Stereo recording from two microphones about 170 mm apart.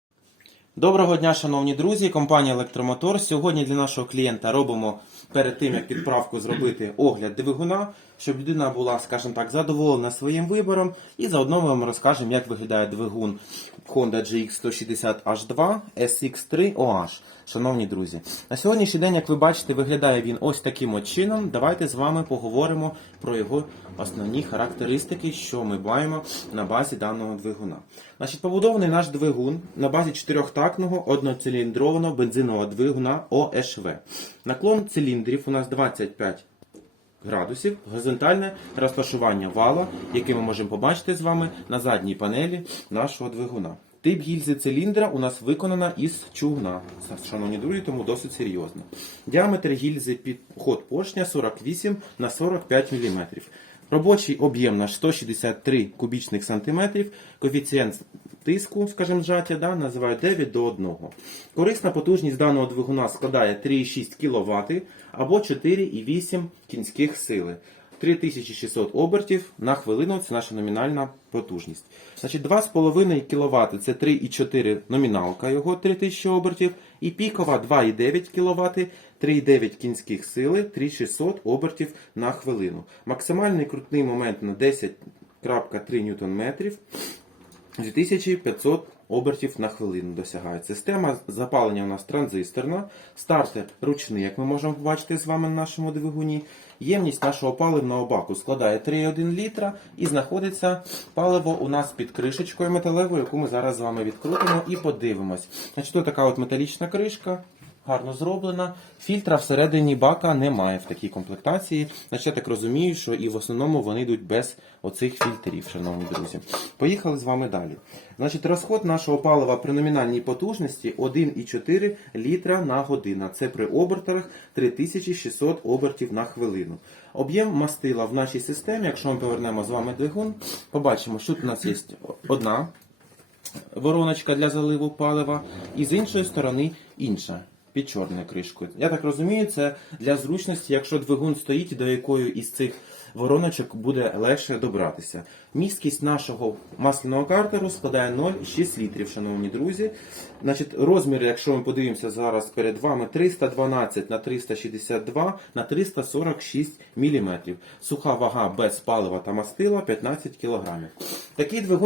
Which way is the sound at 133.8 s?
35° left (ahead or behind).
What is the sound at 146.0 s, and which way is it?
Speech, 45° left (ahead or behind).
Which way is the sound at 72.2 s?
45° left (ahead or behind).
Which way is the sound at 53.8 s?
55° left (ahead or behind).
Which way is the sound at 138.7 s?
35° left (ahead or behind).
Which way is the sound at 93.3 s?
50° left (ahead or behind).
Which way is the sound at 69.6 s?
40° left (ahead or behind).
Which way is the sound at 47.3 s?
45° left (ahead or behind).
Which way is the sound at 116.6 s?
50° left (ahead or behind).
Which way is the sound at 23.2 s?
40° left (ahead or behind).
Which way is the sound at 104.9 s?
40° left (ahead or behind).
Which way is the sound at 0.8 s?
45° left (ahead or behind).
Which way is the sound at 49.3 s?
50° left (ahead or behind).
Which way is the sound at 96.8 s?
50° left (ahead or behind).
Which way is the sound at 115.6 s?
35° left (ahead or behind).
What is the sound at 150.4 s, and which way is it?
Speech, 50° left (ahead or behind).